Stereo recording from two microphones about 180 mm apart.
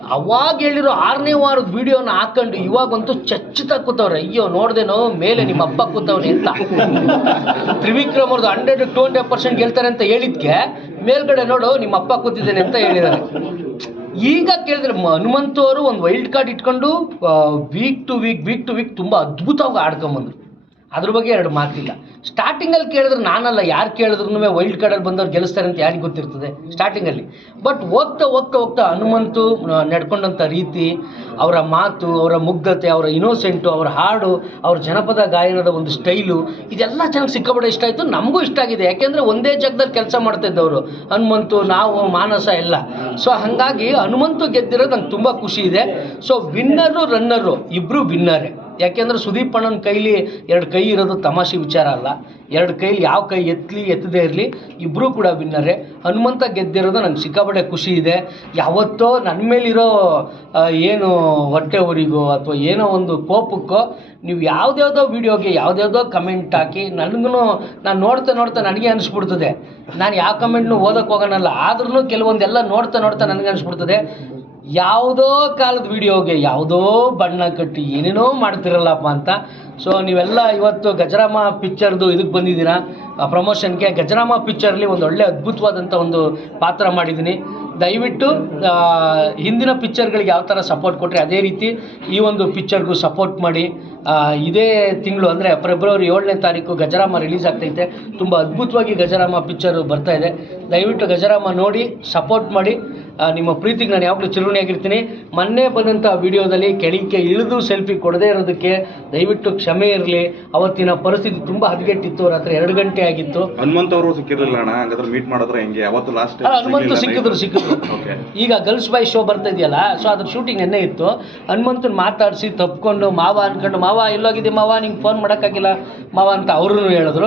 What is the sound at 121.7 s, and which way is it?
A man's voice, 5° left (ahead or behind).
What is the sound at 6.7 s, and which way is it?
Speech, 30° left (ahead or behind).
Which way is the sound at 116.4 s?
Centre (ahead or behind).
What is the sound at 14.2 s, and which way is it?
A man's voice, centre (ahead or behind).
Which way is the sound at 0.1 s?
Centre (ahead or behind).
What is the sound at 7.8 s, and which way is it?
A man's voice, centre (ahead or behind).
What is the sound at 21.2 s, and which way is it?
Speech, centre (ahead or behind).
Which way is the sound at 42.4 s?
5° left (ahead or behind).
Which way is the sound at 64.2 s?
5° left (ahead or behind).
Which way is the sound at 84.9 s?
5° left (ahead or behind).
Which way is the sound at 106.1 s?
5° left (ahead or behind).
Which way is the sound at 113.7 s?
60° right (ahead or behind).